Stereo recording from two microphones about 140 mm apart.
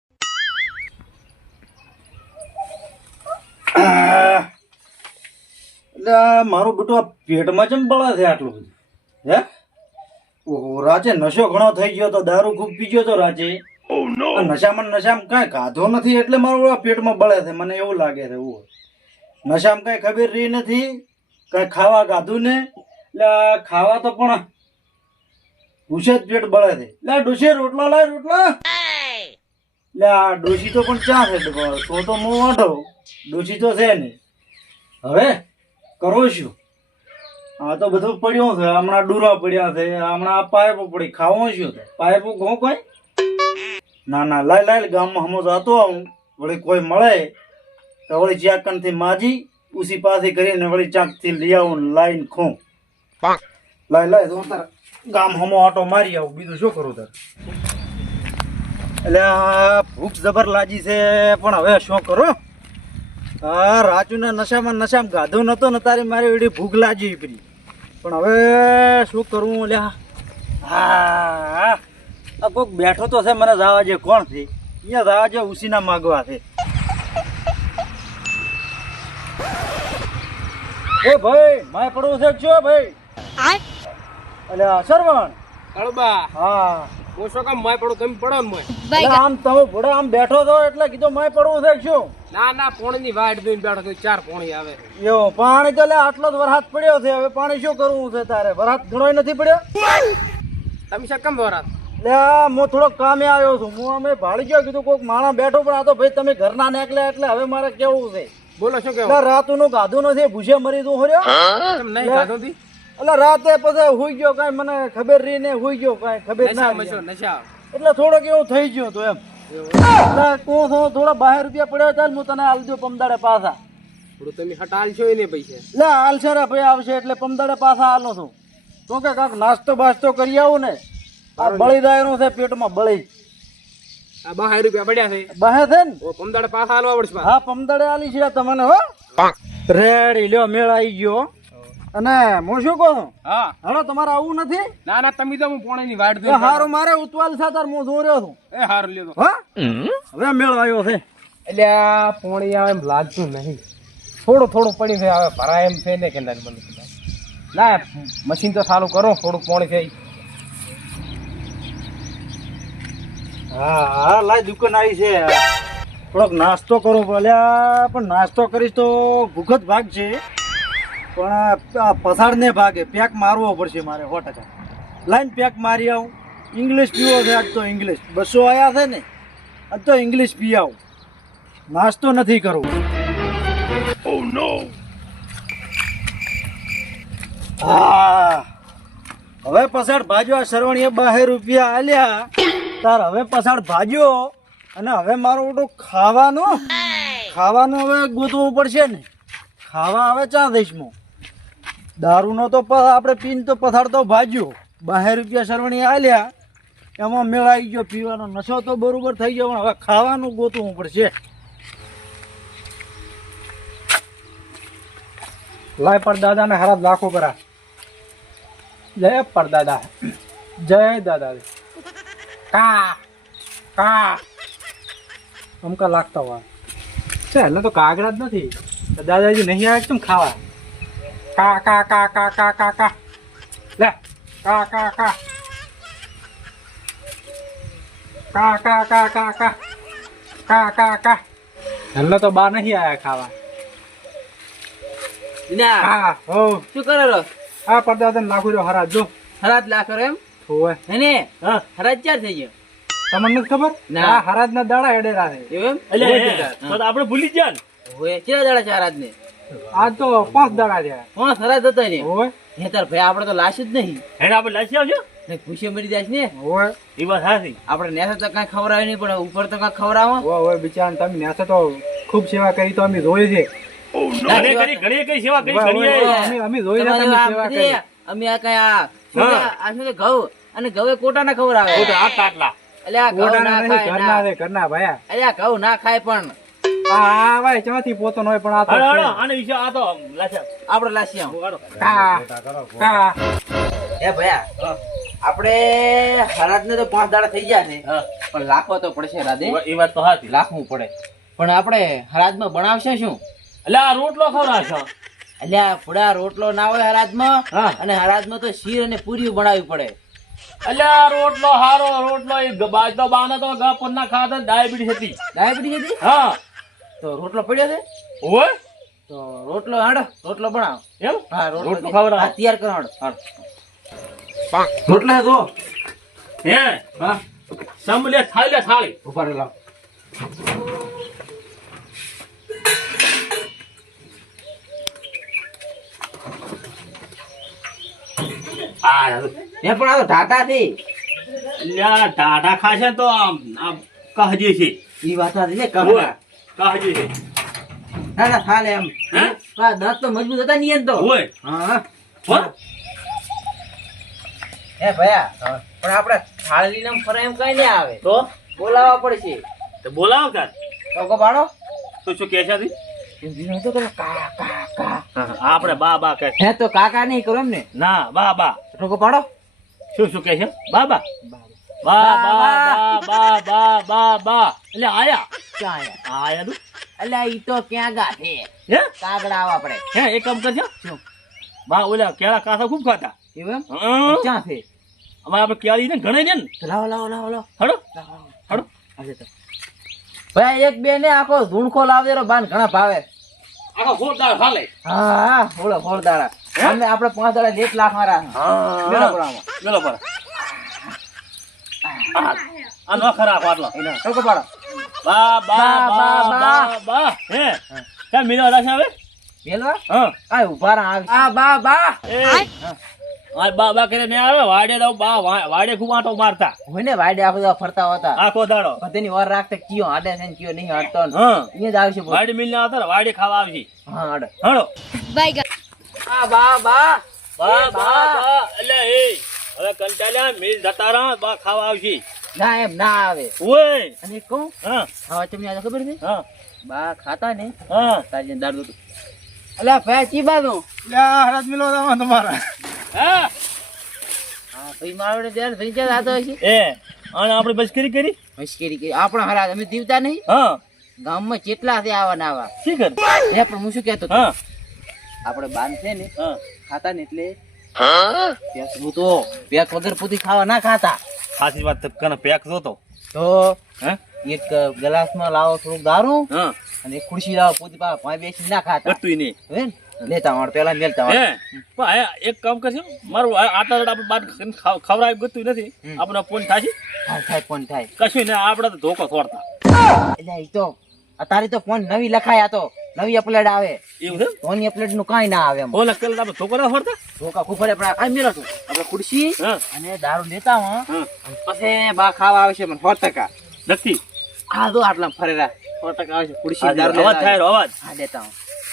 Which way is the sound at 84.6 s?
25° right (ahead or behind).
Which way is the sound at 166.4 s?
35° right (ahead or behind).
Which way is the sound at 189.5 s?
30° right (ahead or behind).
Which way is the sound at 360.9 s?
20° right (ahead or behind).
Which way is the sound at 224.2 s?
Centre (ahead or behind).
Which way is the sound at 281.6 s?
Centre (ahead or behind).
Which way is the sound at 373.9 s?
25° right (ahead or behind).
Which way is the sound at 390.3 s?
30° right (ahead or behind).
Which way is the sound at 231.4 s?
5° left (ahead or behind).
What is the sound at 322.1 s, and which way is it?
Speech, 30° right (ahead or behind).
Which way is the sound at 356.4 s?
20° right (ahead or behind).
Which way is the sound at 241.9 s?
35° right (ahead or behind).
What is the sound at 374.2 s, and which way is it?
Speech, 50° right (ahead or behind).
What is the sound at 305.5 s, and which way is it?
Speech, 55° right (ahead or behind).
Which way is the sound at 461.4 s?
50° right (ahead or behind).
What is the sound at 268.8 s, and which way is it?
Speech, 40° right (ahead or behind).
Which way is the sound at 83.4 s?
Centre (ahead or behind).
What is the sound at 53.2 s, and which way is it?
Speech, centre (ahead or behind).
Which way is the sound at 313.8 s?
20° right (ahead or behind).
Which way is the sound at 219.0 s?
30° right (ahead or behind).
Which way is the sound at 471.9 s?
35° right (ahead or behind).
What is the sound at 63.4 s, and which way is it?
A man's voice, 30° right (ahead or behind).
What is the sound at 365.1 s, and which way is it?
Speech, 40° right (ahead or behind).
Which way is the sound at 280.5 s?
35° right (ahead or behind).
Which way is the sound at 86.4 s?
25° right (ahead or behind).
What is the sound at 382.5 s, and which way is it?
Speech, 45° right (ahead or behind).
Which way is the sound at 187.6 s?
35° right (ahead or behind).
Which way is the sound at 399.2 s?
Centre (ahead or behind).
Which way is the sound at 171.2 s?
40° right (ahead or behind).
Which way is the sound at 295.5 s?
40° right (ahead or behind).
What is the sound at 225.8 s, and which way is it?
Speech, 40° right (ahead or behind).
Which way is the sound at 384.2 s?
20° right (ahead or behind).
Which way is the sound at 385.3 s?
40° right (ahead or behind).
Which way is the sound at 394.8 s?
30° right (ahead or behind).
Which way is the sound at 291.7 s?
Centre (ahead or behind).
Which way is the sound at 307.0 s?
Centre (ahead or behind).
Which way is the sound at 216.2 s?
30° right (ahead or behind).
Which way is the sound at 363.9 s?
20° right (ahead or behind).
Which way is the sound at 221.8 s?
Centre (ahead or behind).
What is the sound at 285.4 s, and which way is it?
Speech, 35° right (ahead or behind).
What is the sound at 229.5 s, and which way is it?
Speech, centre (ahead or behind).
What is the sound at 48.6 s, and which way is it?
A man's voice, 30° right (ahead or behind).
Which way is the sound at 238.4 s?
Centre (ahead or behind).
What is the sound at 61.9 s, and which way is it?
Speech, 10° right (ahead or behind).